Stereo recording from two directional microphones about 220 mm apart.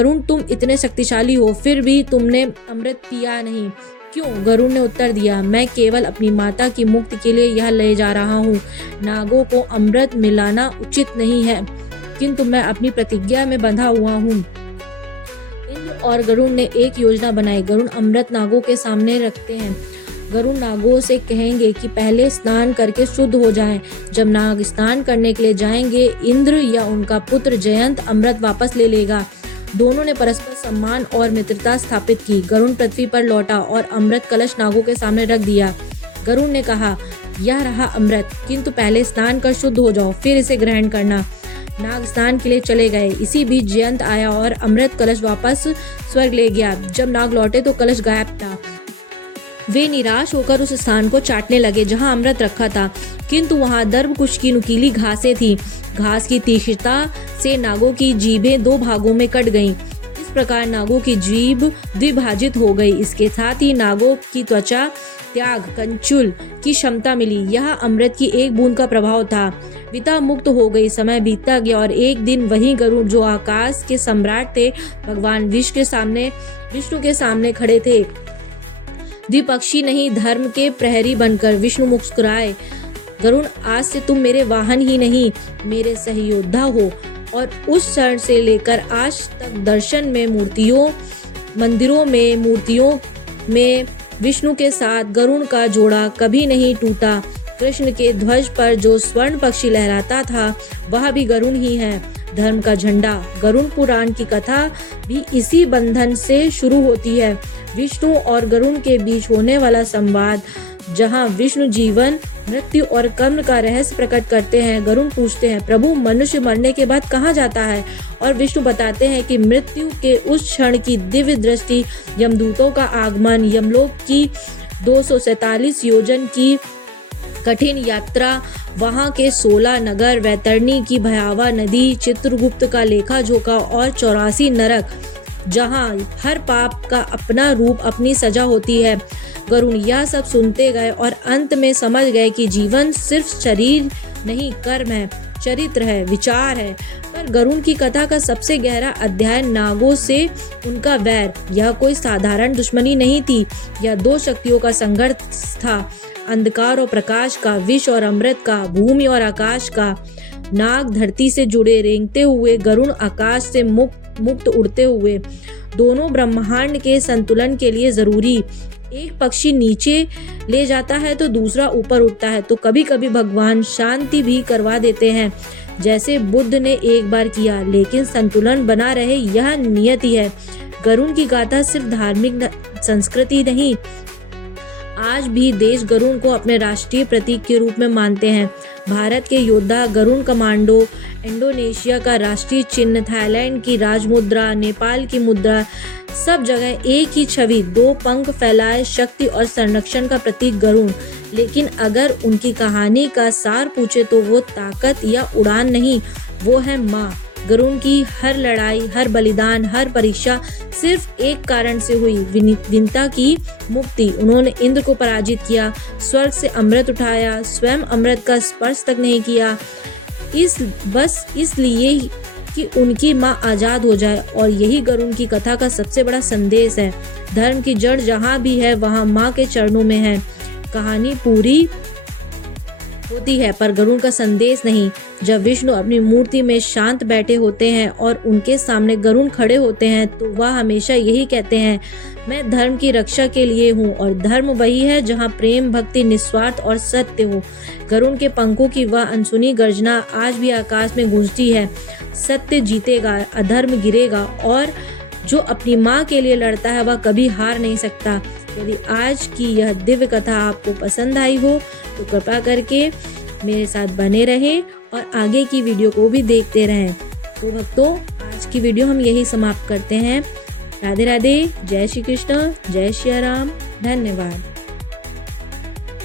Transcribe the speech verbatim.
गरुण, तुम इतने शक्तिशाली हो फिर भी तुमने अमृत पिया नहीं क्यों? गरुड़ ने उत्तर दिया, मैं केवल अपनी माता की मुक्ति के लिए यह ले जा रहा हूँ। नागों को अमृत मिलाना उचित नहीं है, किंतु मैं अपनी प्रतिज्ञा में बंधा हुआ हूँ। इंद्र और गरुड़ ने एक योजना बनाई। गरुड़ अमृत नागों के सामने रखते हैं। गरुड़ नागों से कहेंगे कि पहले स्नान करके शुद्ध हो जाएं। जब नाग स्नान करने के लिए जाएंगे, इंद्र या उनका पुत्र जयंत अमृत वापस ले लेगा। दोनों ने परस्पर सम्मान और मित्रता स्थापित की। गरुड़ पृथ्वी पर लौटा और अमृत कलश नागों के सामने रख दिया। गरुड़ ने कहा, यह रहा अमृत, किंतु पहले स्नान कर शुद्ध हो जाओ, फिर इसे ग्रहण करना। नाग स्नान के लिए चले गए। इसी बीच जयंत आया और अमृत कलश वापस स्वर्ग ले गया। जब नाग लौटे तो कलश गायब था। वे निराश होकर उस स्थान को चाटने लगे जहां अमृत रखा था, किंतु वहां दर्भकुश की नुकीली घासें थी। घास की तीक्ष्णता से नागों की जीभें दो भागों में कट गईं। इस प्रकार नागों की जीभ द्विभाजित हो गई। इसके साथ ही नागों की त्वचा त्याग कंचुल की क्षमता मिली। यह अमृत की एक बूंद का प्रभाव था। विता मुक्त हो गई। समय बीतता गया और एक दिन वही गरुड़ जो आकाश के सम्राट थे, भगवान विष्णु के सामने विष्णु के सामने खड़े थे। द्विपक्षी नहीं, धर्म के प्रहरी बनकर विष्णु मुस्कुराए। गरुड़, आज से तुम मेरे वाहन ही नहीं, मेरे सहयोद्धा हो। और उस क्षण से लेकर आज तक दर्शन में मूर्तियों मंदिरों में मूर्तियों में विष्णु के साथ गरुड़ का जोड़ा कभी नहीं टूटा। कृष्ण के ध्वज पर जो स्वर्ण पक्षी लहराता था वह भी गरुड़ ही है, धर्म का झंडा। गरुड़ पुराण की कथा भी इसी बंधन से शुरू होती है। विष्णु और गरुड़ के बीच होने वाला संवाद, जहां विष्णु जीवन, मृत्यु और कर्म का रहस्य प्रकट करते हैं। गरुड़ पूछते हैं, प्रभु मनुष्य मरने के बाद कहाँ जाता है? और विष्णु बताते हैं कि मृत्यु के उस क्षण की दिव्य दृष्टि, यमदूतों का आगमन, यमलोक की दो सौ सैतालीस योजन की कठिन यात्रा, वहां के सोलह नगर, वैतरणी की भयावह नदी, चित्रगुप्त का लेखा जोखा और चौरासी नरक, जहां हर पाप का अपना रूप, अपनी सजा होती है। गरुड़ यह सब सुनते गए और अंत में समझ गए कि जीवन सिर्फ शरीर नहीं, कर्म है, चरित्र है, विचार है। पर गरुड़ की कथा का सबसे गहरा अध्याय नागों से उनका वैर। यह कोई साधारण दुश्मनी नहीं थी, यह दो शक्तियों का संघर्ष था, अंधकार और प्रकाश का, विष और अमृत का, भूमि और आकाश का। नाग धरती से जुड़े रेंगते हुए, गरुड़ आकाश से मुक्त मुक्त उड़ते हुए, दोनों ब्रह्मांड के संतुलन के लिए जरूरी। एक पक्षी नीचे ले जाता है तो दूसरा ऊपर उठता है। तो कभी कभी भगवान शांति भी करवा देते हैं, जैसे बुद्ध ने एक बार किया, लेकिन संतुलन बना रहे, यह नियति है। गरुड़ की गाथा सिर्फ धार्मिक संस्कृति नहीं, आज भी देश गरुड़ को अपने राष्ट्रीय प्रतीक के रूप में मानते हैं। भारत के योद्धा गरुड़ कमांडो, इंडोनेशिया का राष्ट्रीय चिन्ह, थाईलैंड की राजमुद्रा, नेपाल की मुद्रा, सब जगह एक ही छवि, दो पंख फैलाए, शक्ति और संरक्षण का प्रतीक गरुड़। लेकिन अगर उनकी कहानी का सार पूछे तो वो ताकत या उड़ान नहीं, वो है माँ। गरुड़ की हर लड़ाई, हर बलिदान, हर परीक्षा सिर्फ एक कारण से हुई, विनीता की मुक्ति। उन्होंने इंद्र को पराजित किया, स्वर्ग से अमृत उठाया, स्वयं अमृत का स्पर्श तक नहीं किया, इस बस इसलिए कि उनकी माँ आजाद हो जाए। और यही गरुड़ की कथा का सबसे बड़ा संदेश है। धर्म की जड़ जहाँ भी है वहाँ माँ के चरणों में है। कहानी पूरी होती है पर गरुड़ का संदेश नहीं। जब विष्णु अपनी मूर्ति में शांत बैठे होते हैं और उनके सामने गरुड़ खड़े होते हैं तो वह हमेशा यही कहते हैं, मैं धर्म की रक्षा के लिए हूँ। और धर्म वही है जहाँ प्रेम, भक्ति, निस्वार्थ और सत्य हो। गरुड़ के पंखों की वह अनसुनी गर्जना आज भी आकाश में गूंजती है। सत्य जीतेगा, अधर्म गिरेगा और जो अपनी माँ के लिए लड़ता है वह कभी हार नहीं सकता। यदि आज की यह दिव्य कथा आपको पसंद आई हो तो कृपया करके मेरे साथ बने रहें और आगे की वीडियो को भी देखते रहें। तो भक्तों, आज की वीडियो हम यही समाप्त करते हैं। राधे राधे, जय श्री कृष्ण, जय श्री राम, धन्यवाद।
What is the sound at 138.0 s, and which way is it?
Speech, 40° left (ahead or behind).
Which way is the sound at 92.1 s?
40° left (ahead or behind).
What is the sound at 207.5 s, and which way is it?
Speech, 40° left (ahead or behind).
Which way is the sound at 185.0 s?
40° left (ahead or behind).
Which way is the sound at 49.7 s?
40° left (ahead or behind).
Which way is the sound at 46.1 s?
45° left (ahead or behind).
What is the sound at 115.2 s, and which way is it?
A woman's voice, 40° left (ahead or behind).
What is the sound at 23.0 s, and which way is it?
Speech, 45° left (ahead or behind).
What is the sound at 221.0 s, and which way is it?
Speech, 40° left (ahead or behind).